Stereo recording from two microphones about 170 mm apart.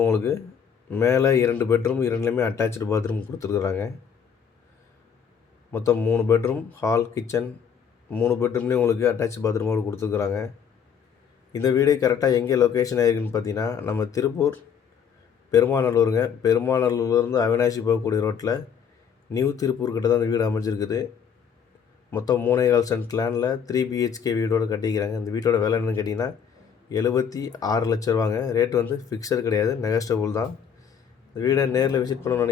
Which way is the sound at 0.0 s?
15° left (ahead or behind).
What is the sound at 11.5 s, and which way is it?
Speech, 20° left (ahead or behind).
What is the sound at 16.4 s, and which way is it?
Speech, 20° left (ahead or behind).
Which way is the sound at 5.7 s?
15° left (ahead or behind).